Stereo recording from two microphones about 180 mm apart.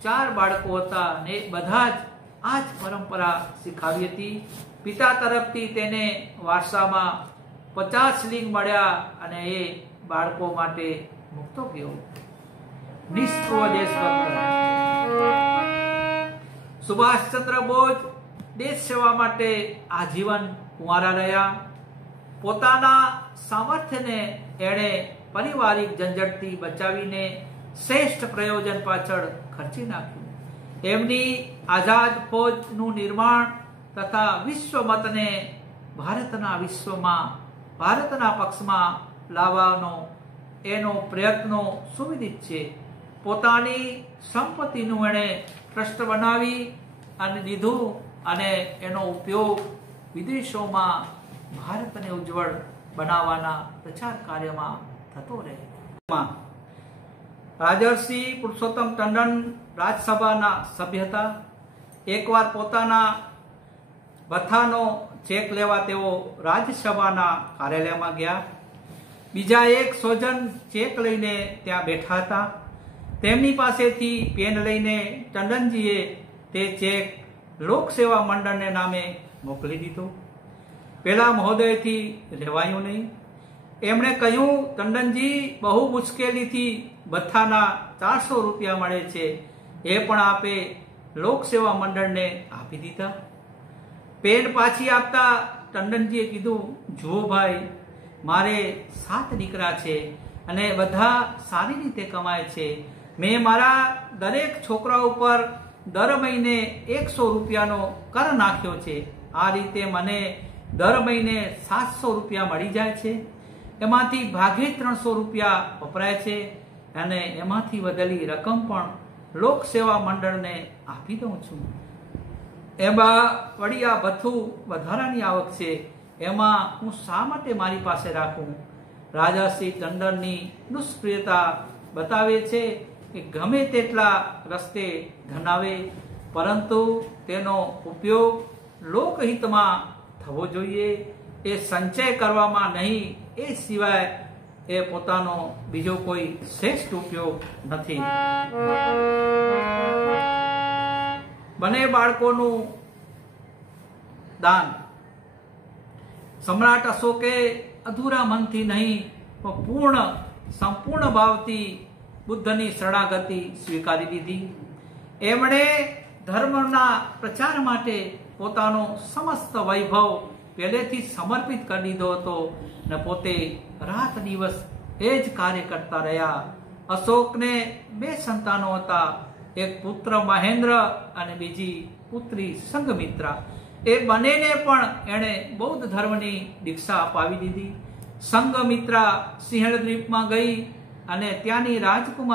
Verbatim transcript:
ચાર બાળકો હતા અને બધા જ આ જ પરંપરા શીખાવી હતી. પિતા તરફથી તેને વારસામાં પચાસ શિલિંગ મળ્યા અને એ બાળકો માટે મૂકતો ગયો. નિષ્ઠુર દેશભક્ત સુભાષચંદ્ર બોઝ દેશ સેવા માટે આજીવન કુંવારા રહ્યા. પોતાના સામર્થ્યને એણે પારિવારિક ઝંઝટથી બચાવીને શ્રેષ્ઠ પ્રયોજન પાછળ ખર્ચી નાખ્યું. એમની આઝાદ ફૌજનું નિર્માણ તથા વિશ્વ મતને ભારતના વિશ્વમાં ભારતના પક્ષમાં લાવવાનો એનો પ્રયત્નો સુવિદિત છે. પોતાની સંપત્તિનું એણે ટ્રસ્ટ બનાવી અને દીધું અને એનો ઉપયોગ વિદેશોમાં ભારતને ઉજ્જવળ બનાવવાના પ્રચાર કાર્યમાં થતો રહે. રાજર્ષિ પુરુષોત્તમ ટંડન રાજ્યસભાના સભ્ય હતા. એકવાર પોતાના ભથ્થાનો ચેક લેવા તેઓ રાજ્યસભાના કાર્યાલયમાં ગયા. બીજા એક સ્વજન ચેક લઈને ત્યાં બેઠા હતા. તેમની પાસેથી પેન લઈને ટંડનજીએ તે ચેક લોકસેવા મંડળને નામે મોકલી દીધો. પેલા મહોદયથી રહેવાયું નહીં. એમણે કહ્યું, ટંડનજી, બહુ મુશ્કેલીથી ભથ્થાના ચારસો રૂપિયા મળે છે, એ પણ આપે લોકસેવા મંડળને આપી દીધા. પેન પાછી આપતા ટંડનજીએ કીધું, જુઓ ભાઈ, મારે સાત દીકરા છે અને બધા સારી રીતે કમાય છે. મેં મારા દરેક છોકરા ઉપર દર મહિને એકસો રૂપિયાનો કર નાખ્યો છે. આ રીતે મને દર મહિને સાતસો રૂપિયા મળી જાય છે. એમાંથી ભાગે ત્રણસો રૂપિયા વપરાય છે અને એમાંથી વધેલી રકમ પણ લોકસેવા મંડળને આપી દઉં છું. એમાં વળી આ ભથ્થું વધારાની આવક છે, એમાં હું શા માટે મારી પાસે રાખું? રાજાશ્રી ટંડનની દુષ્પ્રિયતા બતાવે છે કે ગમે તેટલા રસ્તે ધનાવે, પરંતુ તેનો ઉપયોગ લોકહિતમાં થવો જોઈએ. એ સંચય કરવામાં નહીં, એ સિવાય એ પોતાનો બીજો કોઈ શ્રેષ્ઠ ઉપયોગ નથી. બંને બાળકોનું દાન. સમ્રાટ અશોકે અધૂરા મનથી નહીં પણ પૂર્ણ સંપૂર્ણ ભાવથી બુદ્ધની શરણાગતિ સ્વીકારી લીધી. એમણે ધર્મના પ્રચાર માટે પોતાનો સમસ્ત વૈભવ પહેલેથી સમર્પિત કરી દીધો હતો અને પોતે રાત દિવસ એ જ કાર્ય કરતા રહ્યા. અશોકને બે સંતાનો હતા, એક પુત્ર મહેન્દ્ર અને બીજી પુત્રી સંઘમિત્રા. એ બંનેને પણ એણે બૌદ્ધ ધર્મની દીક્ષા અપાવી દીધી. સંઘમિત્રા સિંહણ દ્વીપમાં ગઈ અને ત્યાંની રાજકુમાર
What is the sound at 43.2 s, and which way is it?
Speech, 5° left (ahead or behind).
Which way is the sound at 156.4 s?
5° left (ahead or behind).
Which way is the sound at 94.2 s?
5° left (ahead or behind).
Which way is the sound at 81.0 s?
5° left (ahead or behind).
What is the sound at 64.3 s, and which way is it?
A man's voice, 5° left (ahead or behind).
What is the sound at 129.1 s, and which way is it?
Speech, 5° left (ahead or behind).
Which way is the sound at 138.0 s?
5° left (ahead or behind).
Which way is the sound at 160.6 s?
5° left (ahead or behind).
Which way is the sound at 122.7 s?
5° left (ahead or behind).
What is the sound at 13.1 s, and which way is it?
Speech, 5° left (ahead or behind).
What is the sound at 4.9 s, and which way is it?
A man's voice, 5° left (ahead or behind).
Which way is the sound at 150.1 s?
5° left (ahead or behind).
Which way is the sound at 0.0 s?
Centre (ahead or behind).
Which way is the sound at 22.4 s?
5° left (ahead or behind).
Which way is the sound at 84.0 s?
5° left (ahead or behind).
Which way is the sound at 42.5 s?
5° left (ahead or behind).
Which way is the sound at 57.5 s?
5° left (ahead or behind).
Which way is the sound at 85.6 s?
5° left (ahead or behind).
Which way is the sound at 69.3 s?
Centre (ahead or behind).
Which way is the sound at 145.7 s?
5° left (ahead or behind).